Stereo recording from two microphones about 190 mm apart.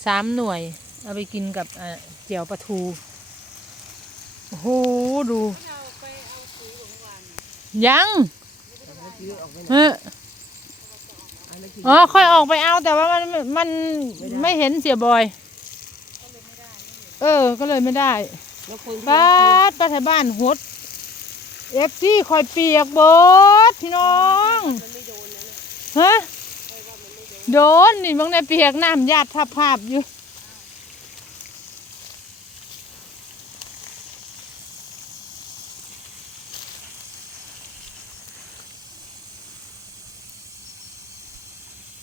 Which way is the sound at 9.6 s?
20° right (ahead or behind).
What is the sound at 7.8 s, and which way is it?
Speech, 15° right (ahead or behind).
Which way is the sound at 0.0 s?
5° right (ahead or behind).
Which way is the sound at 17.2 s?
15° left (ahead or behind).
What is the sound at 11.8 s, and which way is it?
Speech, 10° right (ahead or behind).